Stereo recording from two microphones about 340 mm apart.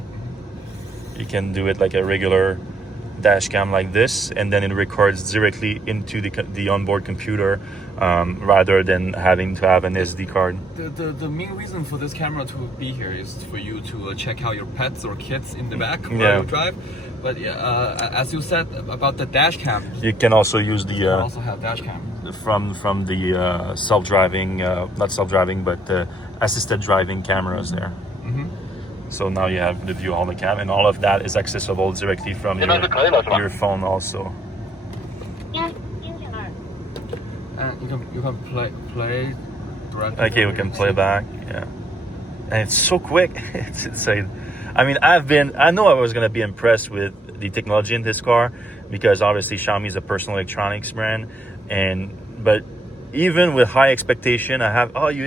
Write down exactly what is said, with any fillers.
You can do it like a regular dash cam like this, and then it records directly into the the onboard computer um, rather than having to have an S D card. The, the the main reason for this camera to be here is for you to uh, check out your pets or kids in the back while yeah. you drive. But uh, as you said about the dash cam, you can also use the. Uh, also have dash cam from from the uh, self-driving, uh, not self-driving, but uh, assisted driving cameras there. Mm-hmm. So now you have the view on the cam, and all of that is accessible directly from your, your phone also. And you can you can play play directly. Okay, we can play back. Yeah, and it's so quick. It's insane. I mean, I've been. I know I was gonna be impressed with the technology in this car because obviously Xiaomi is a personal electronics brand, and but even with high expectation, I have oh you.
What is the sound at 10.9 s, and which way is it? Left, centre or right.
Speech, left.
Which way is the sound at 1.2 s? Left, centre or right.
Centre.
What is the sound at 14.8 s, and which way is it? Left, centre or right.
Speech, left.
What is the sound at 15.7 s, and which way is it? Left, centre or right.
Speech, centre.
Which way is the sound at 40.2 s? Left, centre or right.
Centre.